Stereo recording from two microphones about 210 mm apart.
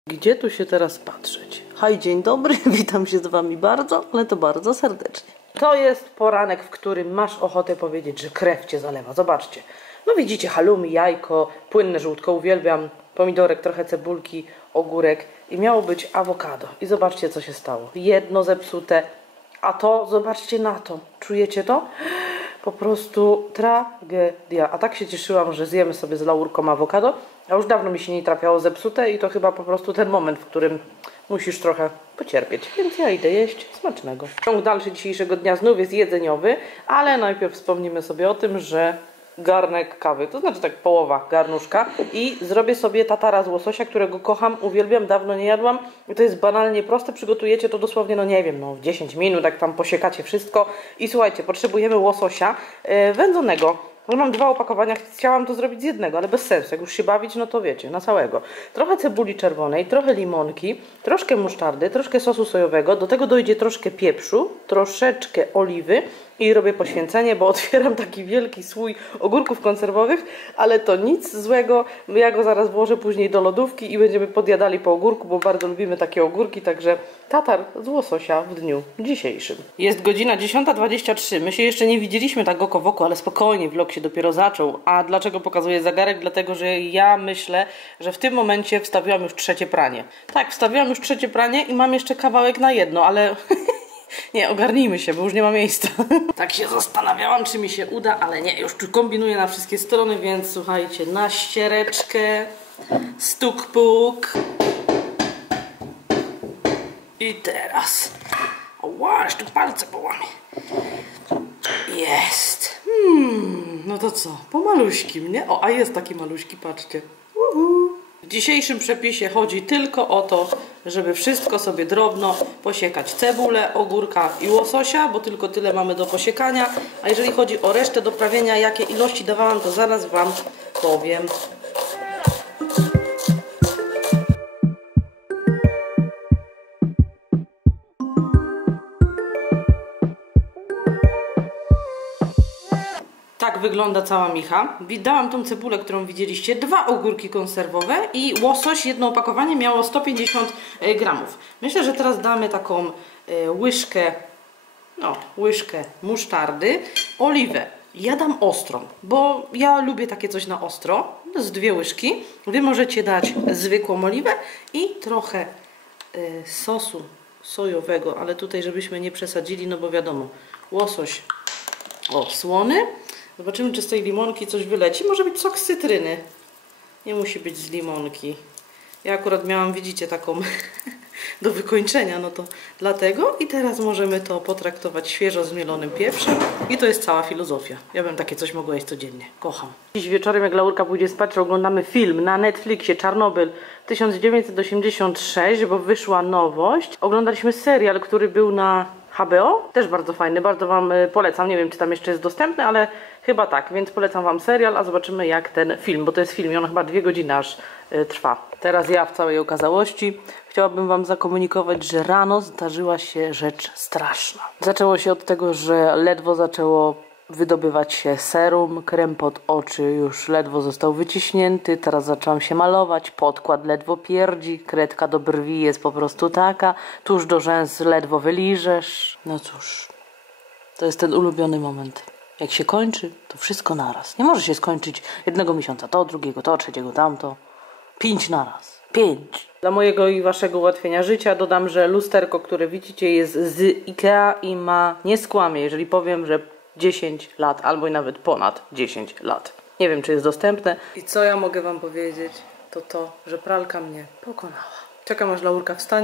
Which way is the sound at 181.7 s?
5° right (ahead or behind).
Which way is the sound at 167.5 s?
5° right (ahead or behind).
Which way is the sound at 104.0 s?
5° right (ahead or behind).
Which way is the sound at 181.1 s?
5° right (ahead or behind).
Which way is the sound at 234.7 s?
20° left (ahead or behind).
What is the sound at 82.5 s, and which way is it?
Speech, 45° left (ahead or behind).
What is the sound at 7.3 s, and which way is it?
Speech, 15° left (ahead or behind).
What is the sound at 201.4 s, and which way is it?
Speech, centre (ahead or behind).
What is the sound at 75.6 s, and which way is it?
Speech, centre (ahead or behind).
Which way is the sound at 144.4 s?
5° right (ahead or behind).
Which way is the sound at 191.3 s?
10° left (ahead or behind).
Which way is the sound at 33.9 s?
25° left (ahead or behind).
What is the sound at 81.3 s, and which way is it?
Speech, centre (ahead or behind).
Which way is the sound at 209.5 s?
15° left (ahead or behind).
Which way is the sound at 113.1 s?
85° left.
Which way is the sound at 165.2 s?
5° right (ahead or behind).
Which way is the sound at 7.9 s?
Centre (ahead or behind).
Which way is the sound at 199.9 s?
15° left (ahead or behind).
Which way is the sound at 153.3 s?
5° right (ahead or behind).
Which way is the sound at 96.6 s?
65° left (ahead or behind).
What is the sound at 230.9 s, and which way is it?
Speech, 25° left (ahead or behind).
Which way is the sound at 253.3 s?
15° right (ahead or behind).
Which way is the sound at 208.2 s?
15° left (ahead or behind).